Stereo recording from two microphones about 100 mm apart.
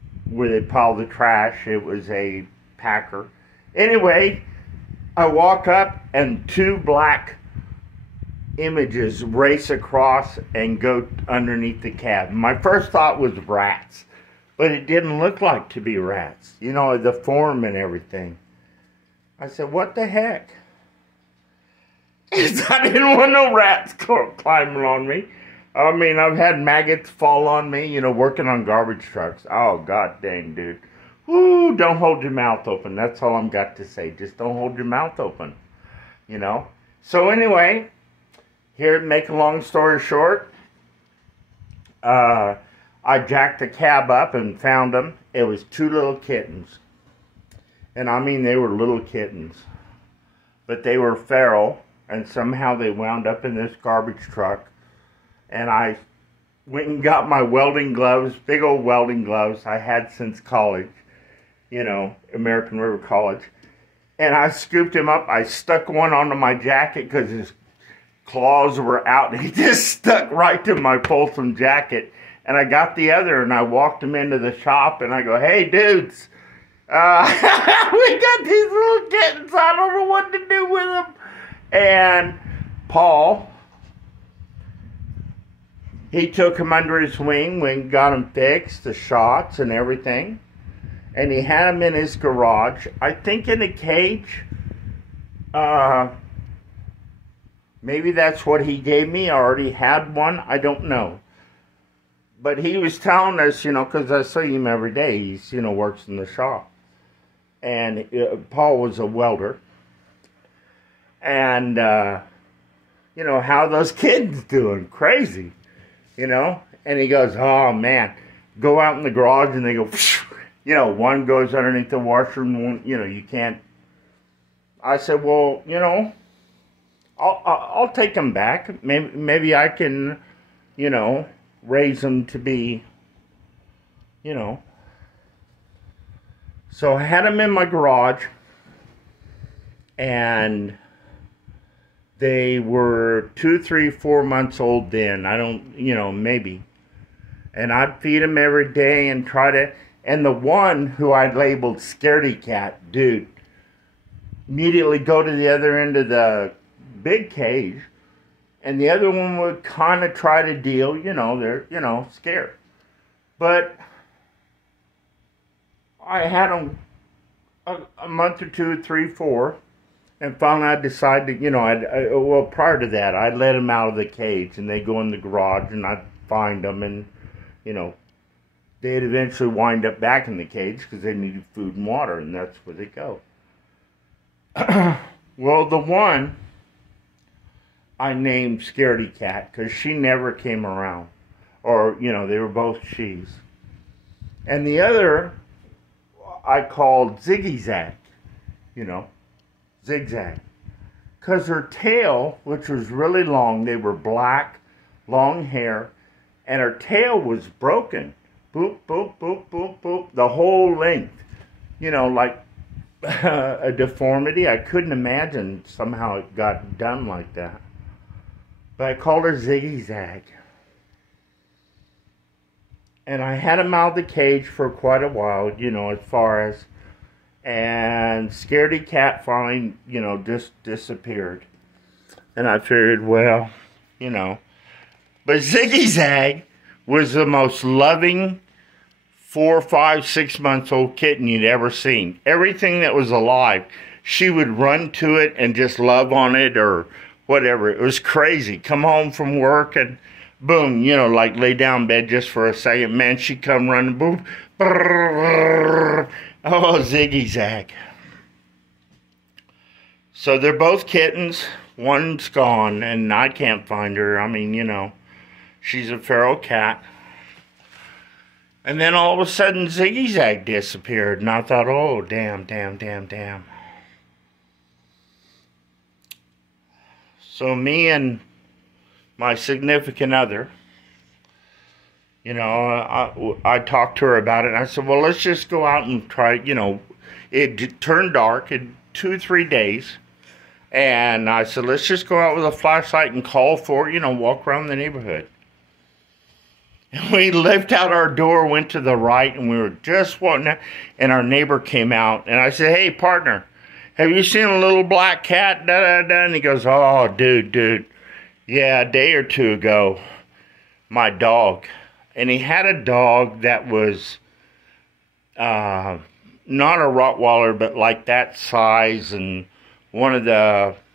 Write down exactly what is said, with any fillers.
where they piled the trash. It was a packer. Anyway, I walk up and two black images race across and go underneath the cab. My first thought was rats, but it didn't look like to be rats. You know, the form and everything. I said, what the heck? I didn't want no rats climbing on me. I mean, I've had maggots fall on me, you know, working on garbage trucks. Oh, god dang, dude. Woo, don't hold your mouth open. That's all I've got to say. Just don't hold your mouth open, you know. So anyway, here, make a long story short, uh, I jacked the cab up and found them. It was two little kittens. And I mean, they were little kittens. But they were feral, and somehow they wound up in this garbage truck. And I went and got my welding gloves, big old welding gloves I had since college, you know, American River College. And I scooped him up. I stuck one onto my jacket because his claws were out. And he just stuck right to my Folsom jacket. And I got the other and I walked him into the shop and I go, hey, dudes, uh, we got these little kittens. I don't know what to do with them. And Paul, he took him under his wing, went and got him fixed, the shots and everything. And he had him in his garage, I think in a cage. Uh, maybe that's what he gave me. I already had one. I don't know. But he was telling us, you know, because I see him every day. He's, you know, works in the shop. And uh, Paul was a welder. And, uh, you know, how those kids doing? Crazy. You know, and he goes, oh man, go out in the garage and they go, you know, one goes underneath the washer and one, you know, you can't. I said, well, you know, I'll, I'll take them back. Maybe, maybe I can, you know, raise them to be, you know. So I had them in my garage and they were two, three, four months old then. I don't, you know, maybe. And I'd feed them every day and try to... And the one who I labeled Scaredy Cat, dude, immediately go to the other end of the big cage. And the other one would kind of try to deal, you know, they're, you know, scared. But I had them a, a month or two, three, four, and finally I decided, you know, I'd, I, well, prior to that, I'd let them out of the cage, and they'd go in the garage, and I'd find them, and, you know, they'd eventually wind up back in the cage because they needed food and water, and that's where they go. Well, the one I named Scaredy Cat because she never came around. Or, you know, they were both she's. And the other I called Ziggy Zag, you know, Zigzag. Because her tail, which was really long, they were black, long hair, and her tail was broken. Boop, boop, boop, boop, boop, the whole length. You know, like a deformity. I couldn't imagine somehow it got done like that. But I called her Ziggy Zag. And I had him out of the cage for quite a while, you know, as far as... And Scaredy Cat finally, you know, just disappeared. And I figured, well, you know. But Ziggy Zag was the most loving four, five, six months old kitten you'd ever seen. Everything that was alive, she would run to it and just love on it or whatever. It was crazy. Come home from work and boom, you know, like lay down in bed just for a second. Man, she'd come running, boom. Brrr, oh, Ziggy Zag. So they're both kittens. One's gone, and I can't find her. I mean, you know, she's a feral cat. And then all of a sudden, Ziggy Zag disappeared. And I thought, oh, damn, damn, damn, damn. So me and my significant other, you know, I, I talked to her about it. And I said, well, let's just go out and try, you know. It turned dark in two or three days. And I said, let's just go out with a flashlight and call for, you know, walk around the neighborhood. And we left out our door, went to the right, and we were just walking out, and our neighbor came out, and I said, hey, partner, have you seen a little black cat? Da, da, da. And he goes, oh, dude, dude, yeah, a day or two ago, my dog. And he had a dog that was uh, not a Rottweiler, but like that size, and one of the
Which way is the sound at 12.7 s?
35° left (ahead or behind).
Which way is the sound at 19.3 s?
40° left (ahead or behind).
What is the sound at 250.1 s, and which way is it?
A man's voice, 10° right (ahead or behind).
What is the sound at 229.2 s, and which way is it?
Speech, 30° left (ahead or behind).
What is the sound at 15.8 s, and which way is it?
Speech, 25° left (ahead or behind).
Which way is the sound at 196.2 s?
20° left (ahead or behind).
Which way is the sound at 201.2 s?
30° left (ahead or behind).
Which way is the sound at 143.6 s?
45° left (ahead or behind).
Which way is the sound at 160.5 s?
30° left (ahead or behind).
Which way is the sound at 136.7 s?
35° left (ahead or behind).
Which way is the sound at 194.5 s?
40° left (ahead or behind).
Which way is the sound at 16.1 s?
40° left (ahead or behind).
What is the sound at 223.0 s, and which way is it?
Speech, 25° left (ahead or behind).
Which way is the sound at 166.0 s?
35° left (ahead or behind).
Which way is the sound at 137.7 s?
30° left (ahead or behind).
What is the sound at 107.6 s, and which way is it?
Speech, 35° left (ahead or behind).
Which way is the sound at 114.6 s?
30° left (ahead or behind).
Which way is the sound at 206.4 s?
30° left (ahead or behind).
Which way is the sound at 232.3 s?
35° left (ahead or behind).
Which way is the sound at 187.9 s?
35° left (ahead or behind).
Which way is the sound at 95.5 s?
20° left (ahead or behind).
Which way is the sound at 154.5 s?
25° left (ahead or behind).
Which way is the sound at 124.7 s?
45° left (ahead or behind).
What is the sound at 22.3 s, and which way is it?
Speech, 35° left (ahead or behind).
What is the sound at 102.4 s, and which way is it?
Speech, 30° left (ahead or behind).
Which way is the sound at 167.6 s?
35° left (ahead or behind).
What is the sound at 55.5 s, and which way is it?
Speech, 20° left (ahead or behind).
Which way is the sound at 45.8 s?
30° left (ahead or behind).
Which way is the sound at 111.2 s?
20° left (ahead or behind).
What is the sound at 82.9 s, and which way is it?
Speech, 25° left (ahead or behind).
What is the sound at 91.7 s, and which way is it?
Speech, 35° left (ahead or behind).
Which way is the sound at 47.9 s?
35° left (ahead or behind).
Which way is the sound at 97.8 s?
25° left (ahead or behind).